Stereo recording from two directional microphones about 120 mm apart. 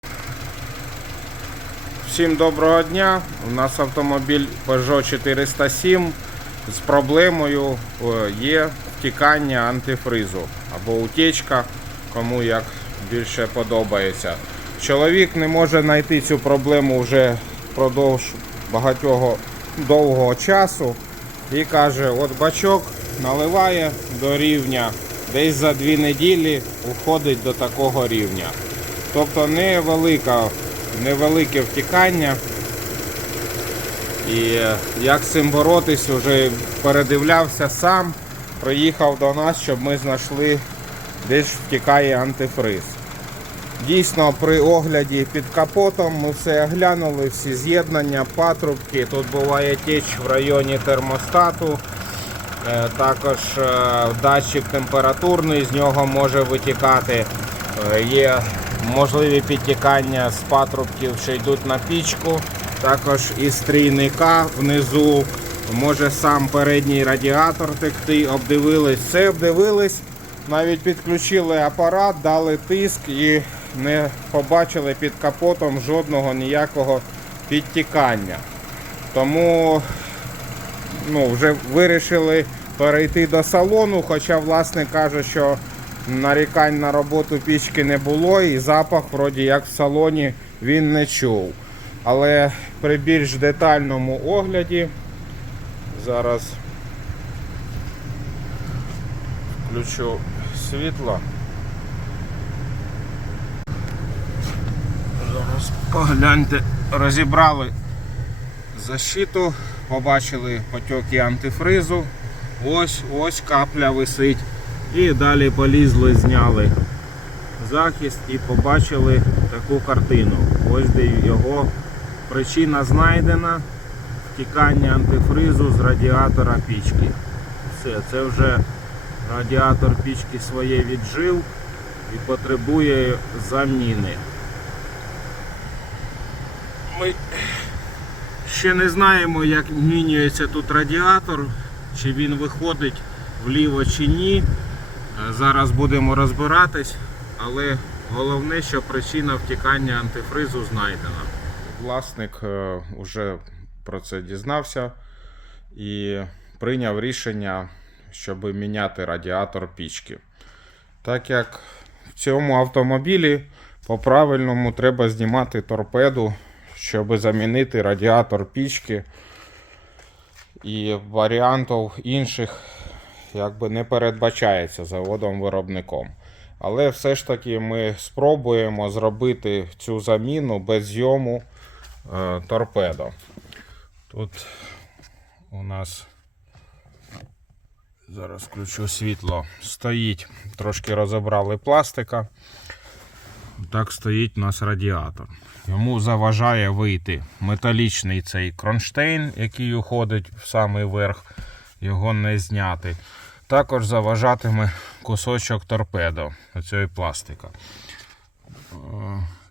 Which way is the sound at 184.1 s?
5° right (ahead or behind).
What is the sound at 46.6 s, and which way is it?
Speech, 25° right (ahead or behind).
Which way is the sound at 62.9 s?
25° right (ahead or behind).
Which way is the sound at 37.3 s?
10° right (ahead or behind).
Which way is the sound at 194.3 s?
5° left (ahead or behind).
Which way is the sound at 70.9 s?
20° right (ahead or behind).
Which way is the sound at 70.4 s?
5° right (ahead or behind).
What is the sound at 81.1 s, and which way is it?
Speech, 20° right (ahead or behind).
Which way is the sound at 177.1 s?
15° right (ahead or behind).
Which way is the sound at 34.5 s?
5° right (ahead or behind).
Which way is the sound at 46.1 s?
30° right (ahead or behind).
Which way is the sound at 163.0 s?
15° right (ahead or behind).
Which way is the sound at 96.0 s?
5° right (ahead or behind).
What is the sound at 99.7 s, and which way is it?
Speech, 20° right (ahead or behind).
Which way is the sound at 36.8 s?
Centre (ahead or behind).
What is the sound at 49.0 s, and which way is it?
Speech, 15° right (ahead or behind).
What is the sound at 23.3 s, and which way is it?
Speech, 10° right (ahead or behind).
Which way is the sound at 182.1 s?
15° right (ahead or behind).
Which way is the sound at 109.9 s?
Centre (ahead or behind).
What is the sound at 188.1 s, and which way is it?
Speech, 15° right (ahead or behind).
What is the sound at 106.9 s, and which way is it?
Speech, 5° left (ahead or behind).